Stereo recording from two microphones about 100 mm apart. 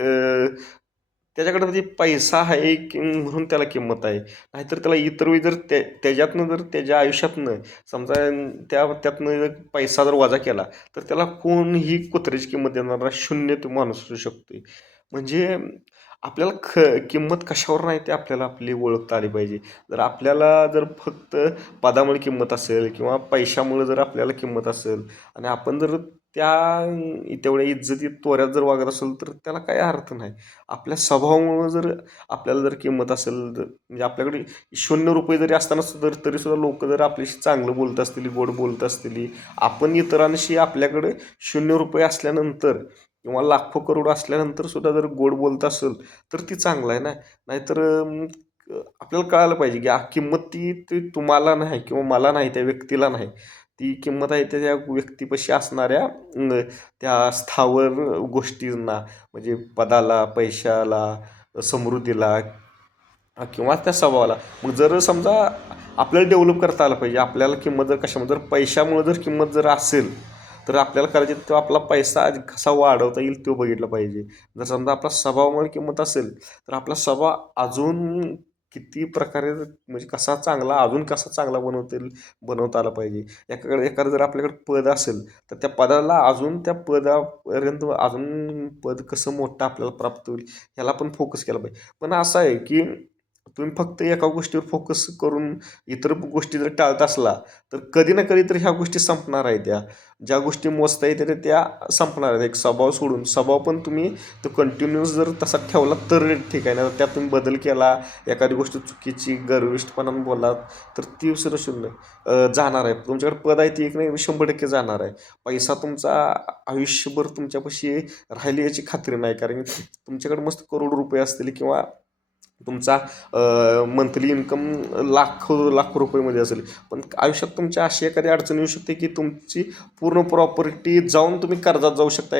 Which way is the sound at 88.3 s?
20° right (ahead or behind).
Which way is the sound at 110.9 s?
15° right (ahead or behind).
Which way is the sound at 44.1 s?
10° right (ahead or behind).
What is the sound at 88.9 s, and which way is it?
Speech, 10° right (ahead or behind).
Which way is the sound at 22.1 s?
25° right (ahead or behind).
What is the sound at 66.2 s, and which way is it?
Speech, 15° right (ahead or behind).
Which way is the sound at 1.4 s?
15° right (ahead or behind).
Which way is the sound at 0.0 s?
25° right (ahead or behind).